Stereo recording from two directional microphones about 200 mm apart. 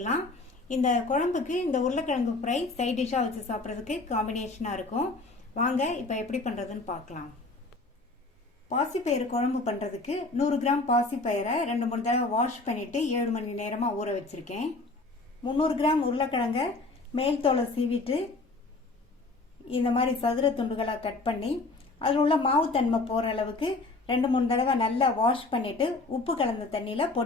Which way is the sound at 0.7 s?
40° left (ahead or behind).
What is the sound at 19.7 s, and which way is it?
A woman's voice, 25° left (ahead or behind).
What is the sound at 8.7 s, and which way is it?
A woman's voice, 35° left (ahead or behind).